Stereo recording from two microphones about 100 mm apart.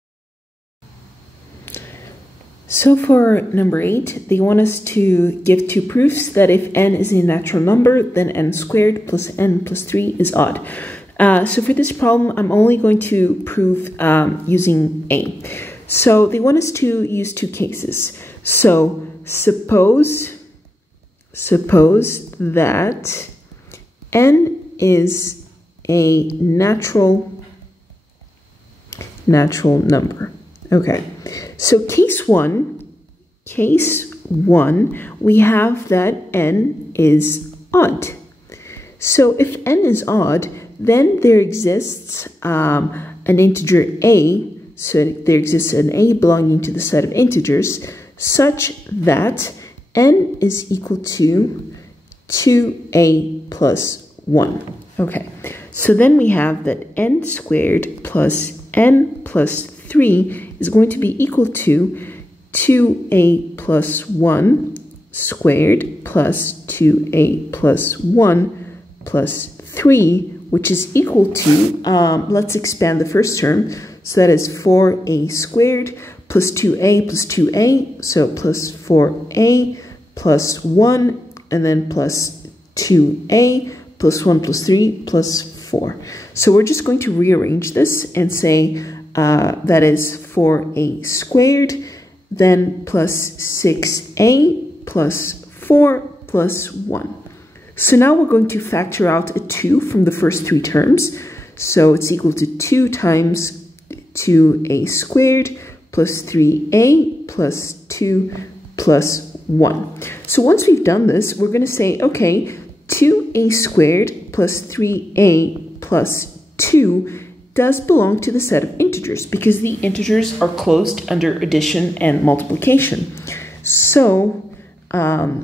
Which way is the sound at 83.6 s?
30° left (ahead or behind).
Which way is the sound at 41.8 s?
25° left (ahead or behind).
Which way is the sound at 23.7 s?
25° left (ahead or behind).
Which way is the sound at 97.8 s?
25° left (ahead or behind).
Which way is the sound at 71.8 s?
35° left (ahead or behind).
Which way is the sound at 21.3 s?
25° left (ahead or behind).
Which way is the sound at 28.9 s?
30° left (ahead or behind).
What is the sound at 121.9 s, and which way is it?
Speech, 15° left (ahead or behind).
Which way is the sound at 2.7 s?
25° left (ahead or behind).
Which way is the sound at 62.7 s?
20° left (ahead or behind).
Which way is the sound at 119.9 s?
5° left (ahead or behind).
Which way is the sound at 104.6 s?
30° left (ahead or behind).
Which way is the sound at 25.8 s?
30° left (ahead or behind).